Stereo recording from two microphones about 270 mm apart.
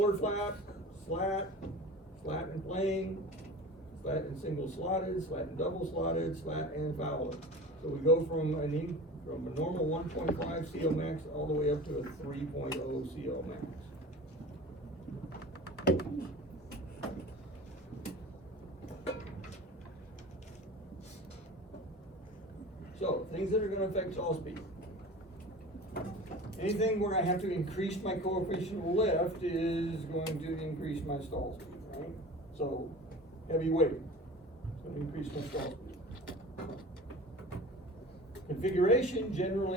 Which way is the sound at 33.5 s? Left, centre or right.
Left.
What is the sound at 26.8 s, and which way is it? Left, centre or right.
Speech, left.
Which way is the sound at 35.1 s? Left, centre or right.
Left.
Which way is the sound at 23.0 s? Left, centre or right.
Left.